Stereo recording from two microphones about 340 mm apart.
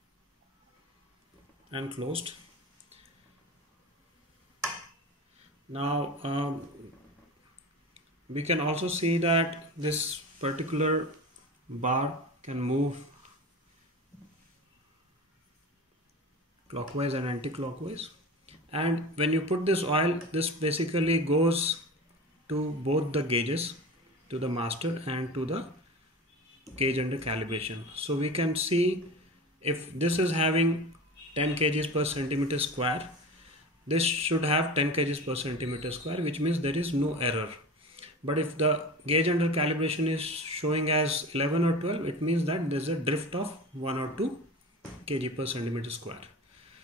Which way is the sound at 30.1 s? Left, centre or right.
Centre.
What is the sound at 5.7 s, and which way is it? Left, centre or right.
Speech, centre.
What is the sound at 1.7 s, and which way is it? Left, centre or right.
Speech, centre.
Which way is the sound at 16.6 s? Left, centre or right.
Centre.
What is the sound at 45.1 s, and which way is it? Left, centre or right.
Speech, centre.